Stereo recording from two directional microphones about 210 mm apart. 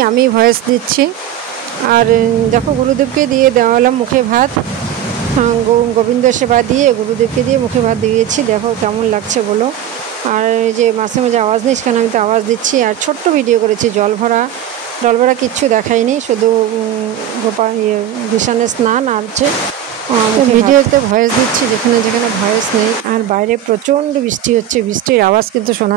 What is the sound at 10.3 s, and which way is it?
Speech, 35° right (ahead or behind).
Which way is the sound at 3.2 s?
40° right (ahead or behind).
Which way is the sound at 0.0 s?
45° right (ahead or behind).